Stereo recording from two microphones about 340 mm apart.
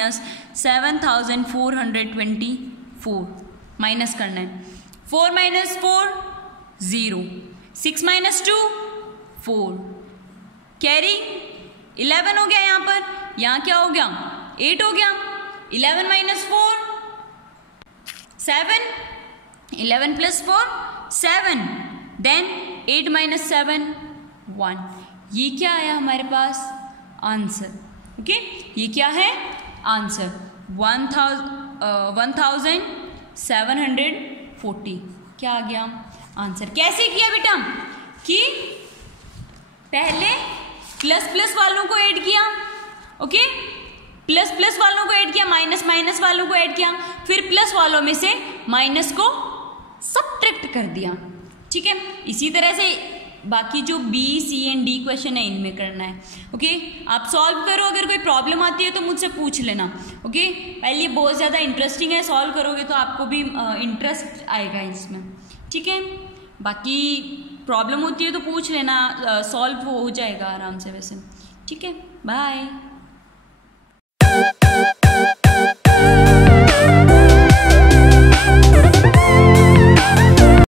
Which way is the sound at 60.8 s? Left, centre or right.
Centre.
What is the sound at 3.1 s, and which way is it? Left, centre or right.
A woman's voice, right.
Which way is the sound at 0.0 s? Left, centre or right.
Right.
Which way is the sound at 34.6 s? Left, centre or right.
Right.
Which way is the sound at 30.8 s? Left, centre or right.
Right.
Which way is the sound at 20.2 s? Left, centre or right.
Right.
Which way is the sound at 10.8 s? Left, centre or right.
Right.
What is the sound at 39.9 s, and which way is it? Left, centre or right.
A woman's voice, right.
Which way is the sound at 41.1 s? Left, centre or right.
Centre.